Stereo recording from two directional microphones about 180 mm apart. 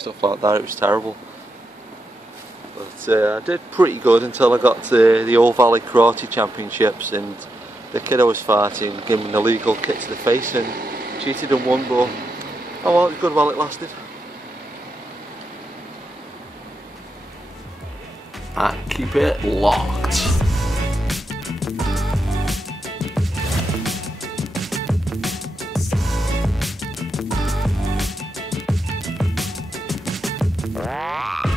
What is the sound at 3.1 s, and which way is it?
Speech, 10° right (ahead or behind).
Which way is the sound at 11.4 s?
10° right (ahead or behind).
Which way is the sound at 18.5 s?
Centre (ahead or behind).